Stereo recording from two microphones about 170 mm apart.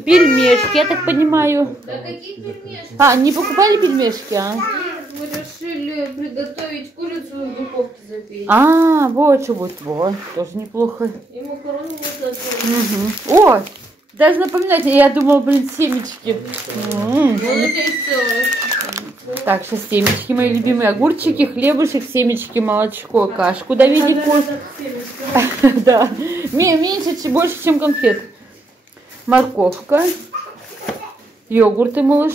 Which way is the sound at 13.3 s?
15° right (ahead or behind).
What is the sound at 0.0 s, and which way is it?
A child's voice, centre (ahead or behind).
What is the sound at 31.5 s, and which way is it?
Speech, 10° right (ahead or behind).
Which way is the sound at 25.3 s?
15° right (ahead or behind).